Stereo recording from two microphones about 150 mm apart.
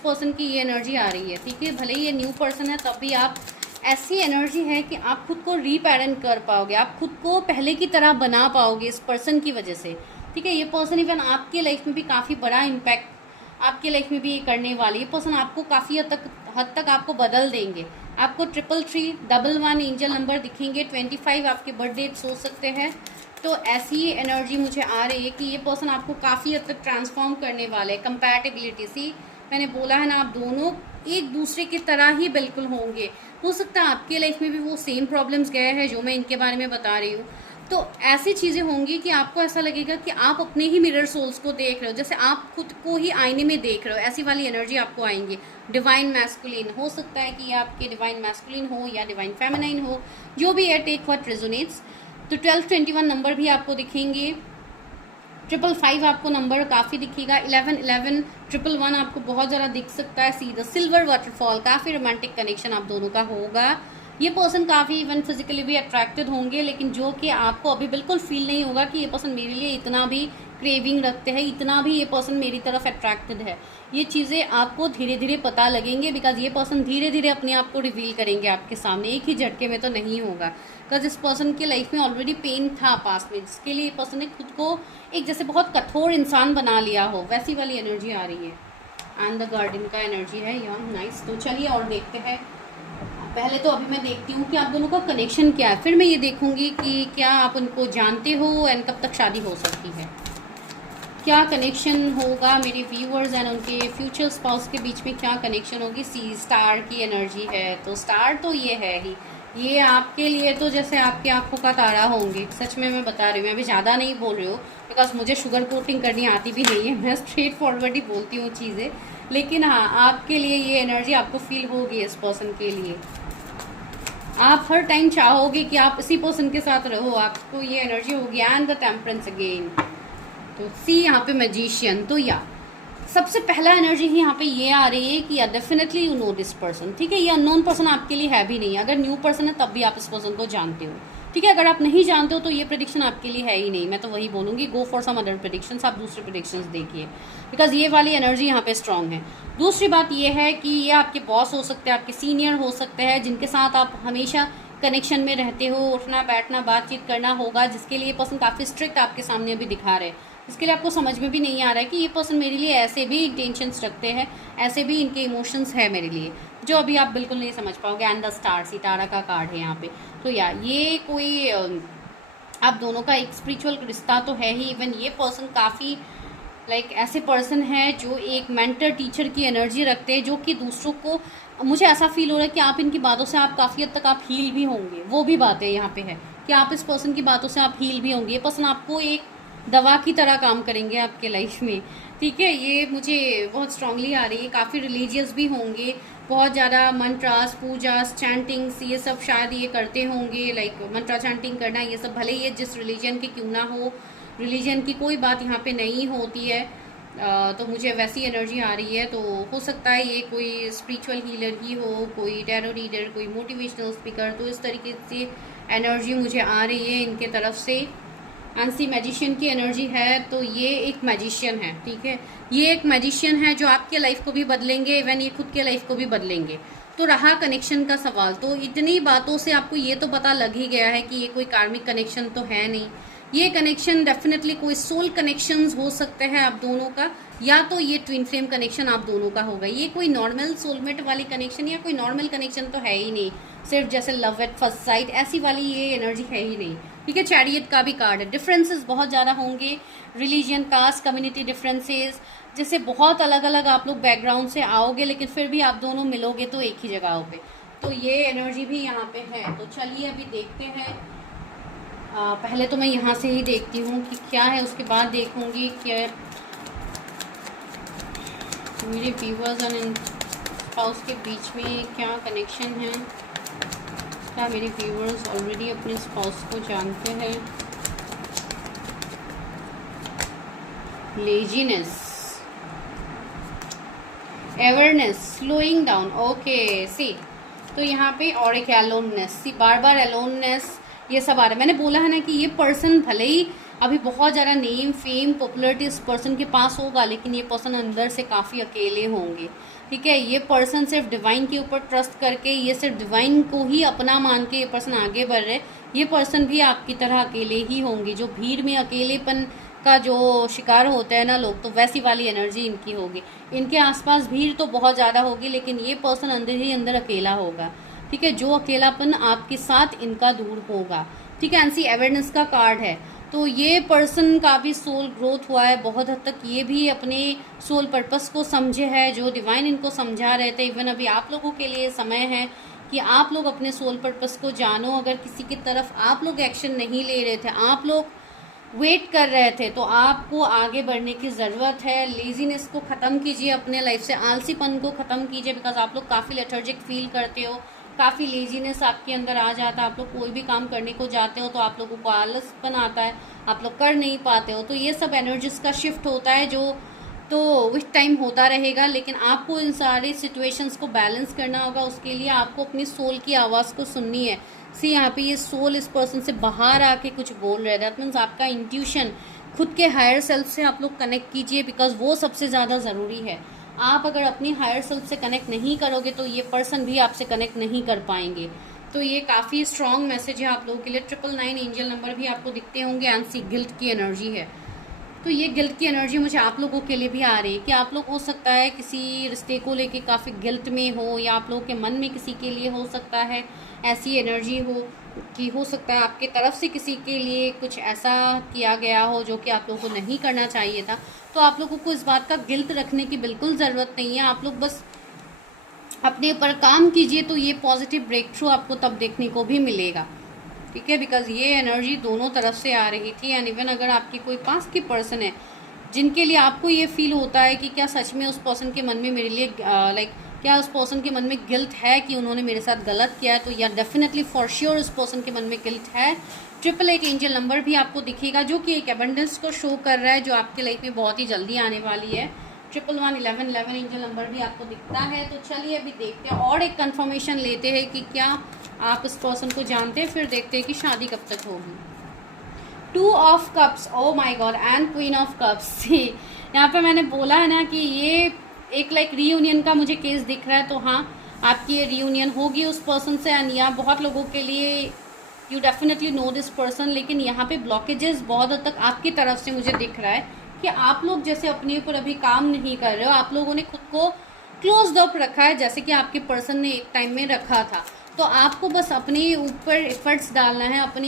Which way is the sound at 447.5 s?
45° right (ahead or behind).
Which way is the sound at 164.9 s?
60° right (ahead or behind).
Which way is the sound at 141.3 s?
55° right (ahead or behind).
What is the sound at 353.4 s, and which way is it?
A woman's voice, 55° right (ahead or behind).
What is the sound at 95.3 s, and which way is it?
Speech, 55° right (ahead or behind).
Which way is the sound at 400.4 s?
60° right (ahead or behind).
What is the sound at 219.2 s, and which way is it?
A woman's voice, 60° right (ahead or behind).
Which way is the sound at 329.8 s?
50° right (ahead or behind).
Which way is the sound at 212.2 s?
65° right (ahead or behind).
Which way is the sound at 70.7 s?
55° right (ahead or behind).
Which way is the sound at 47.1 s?
55° right (ahead or behind).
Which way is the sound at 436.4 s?
50° right (ahead or behind).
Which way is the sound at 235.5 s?
75° right (ahead or behind).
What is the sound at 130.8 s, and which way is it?
A woman's voice, 70° right (ahead or behind).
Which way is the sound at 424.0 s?
60° right (ahead or behind).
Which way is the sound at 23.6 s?
60° right (ahead or behind).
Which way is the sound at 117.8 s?
65° right (ahead or behind).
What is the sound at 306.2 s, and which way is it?
A woman's voice, 55° right (ahead or behind).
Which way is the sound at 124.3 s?
55° right (ahead or behind).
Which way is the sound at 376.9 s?
45° right (ahead or behind).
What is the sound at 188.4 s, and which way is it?
A woman's voice, 45° right (ahead or behind).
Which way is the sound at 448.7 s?
50° right (ahead or behind).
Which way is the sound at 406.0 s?
55° right (ahead or behind).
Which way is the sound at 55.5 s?
55° right (ahead or behind).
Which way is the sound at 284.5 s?
60° right (ahead or behind).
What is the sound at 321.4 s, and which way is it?
A woman's voice, 60° right (ahead or behind).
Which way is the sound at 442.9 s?
55° right (ahead or behind).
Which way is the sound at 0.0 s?
65° right (ahead or behind).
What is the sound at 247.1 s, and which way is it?
A woman's voice, 80° right.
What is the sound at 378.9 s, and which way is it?
A woman's voice, 60° right (ahead or behind).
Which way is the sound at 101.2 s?
55° right (ahead or behind).